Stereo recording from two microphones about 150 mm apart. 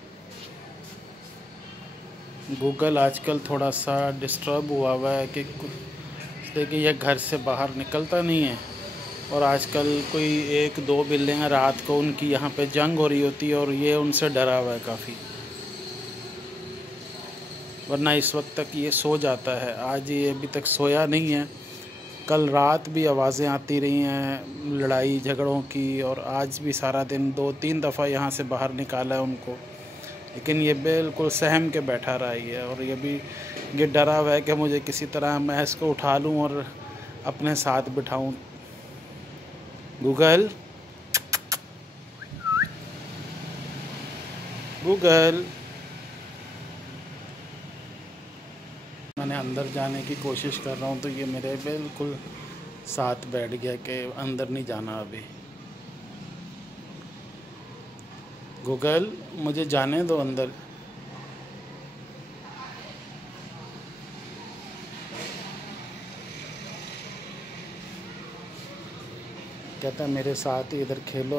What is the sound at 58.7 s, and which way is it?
Speech, 15° left (ahead or behind).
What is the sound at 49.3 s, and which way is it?
Speech, 10° left (ahead or behind).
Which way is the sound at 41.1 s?
20° right (ahead or behind).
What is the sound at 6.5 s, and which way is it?
Speech, 10° right (ahead or behind).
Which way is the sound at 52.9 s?
15° left (ahead or behind).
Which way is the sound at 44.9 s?
20° right (ahead or behind).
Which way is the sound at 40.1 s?
20° right (ahead or behind).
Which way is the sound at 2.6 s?
10° right (ahead or behind).